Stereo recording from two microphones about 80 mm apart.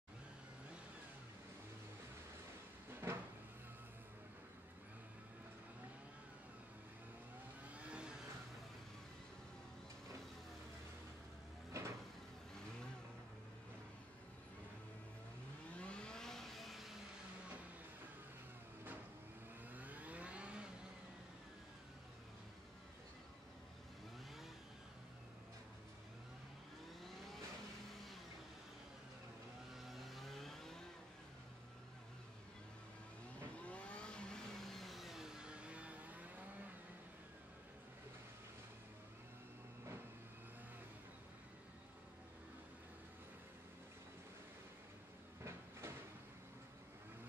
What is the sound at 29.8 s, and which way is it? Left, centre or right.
Vehicle, centre.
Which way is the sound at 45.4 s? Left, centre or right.
Right.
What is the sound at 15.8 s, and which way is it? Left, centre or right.
Vehicle, centre.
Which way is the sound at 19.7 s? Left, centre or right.
Centre.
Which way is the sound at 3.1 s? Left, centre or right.
Right.